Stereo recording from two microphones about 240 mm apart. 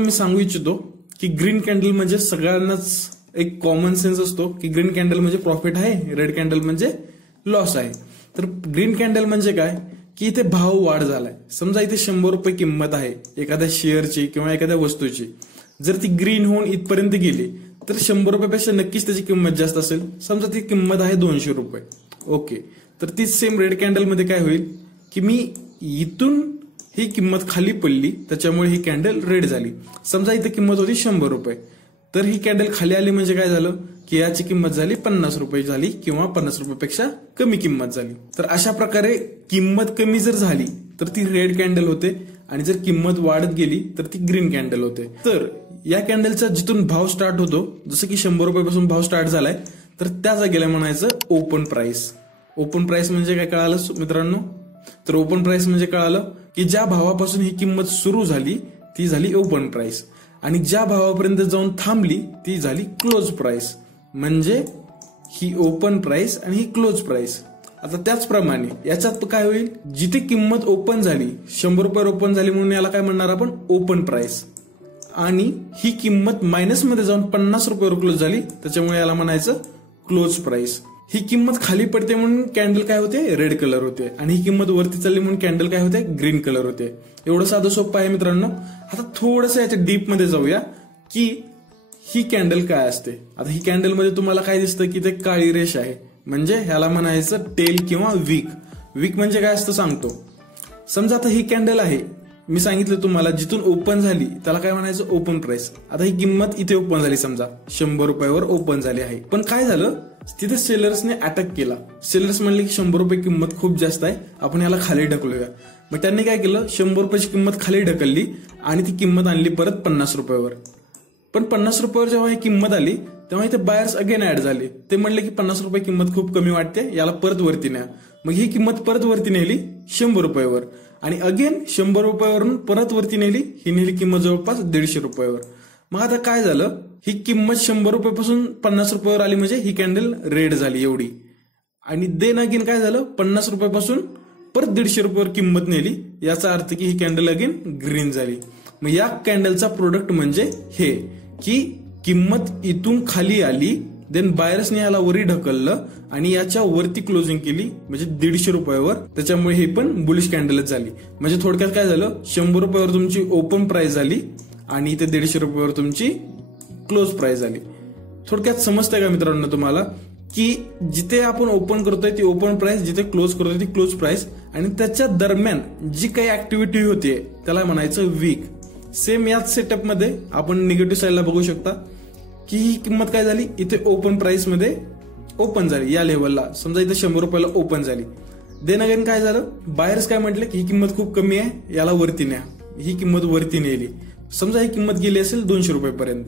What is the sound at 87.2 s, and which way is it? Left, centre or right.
A man's voice, right.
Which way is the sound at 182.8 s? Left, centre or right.
Right.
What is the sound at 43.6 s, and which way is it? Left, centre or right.
A man's voice, right.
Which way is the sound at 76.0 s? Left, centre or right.
Right.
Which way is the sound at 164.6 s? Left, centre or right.
Right.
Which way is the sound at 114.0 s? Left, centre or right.
Right.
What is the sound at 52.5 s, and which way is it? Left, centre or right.
A man's voice, right.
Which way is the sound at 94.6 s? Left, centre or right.
Right.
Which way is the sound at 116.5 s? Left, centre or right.
Right.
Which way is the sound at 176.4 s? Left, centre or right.
Right.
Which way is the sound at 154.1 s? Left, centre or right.
Right.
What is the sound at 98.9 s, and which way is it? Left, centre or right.
A man's voice, right.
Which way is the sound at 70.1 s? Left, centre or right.
Right.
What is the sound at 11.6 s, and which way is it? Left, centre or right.
A man's voice, right.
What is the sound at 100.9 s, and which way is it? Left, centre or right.
A man's voice, right.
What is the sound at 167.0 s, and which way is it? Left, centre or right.
Speech, right.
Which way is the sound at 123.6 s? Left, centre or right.
Right.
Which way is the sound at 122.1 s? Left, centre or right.
Right.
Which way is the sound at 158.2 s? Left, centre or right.
Right.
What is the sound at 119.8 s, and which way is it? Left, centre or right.
Speech, right.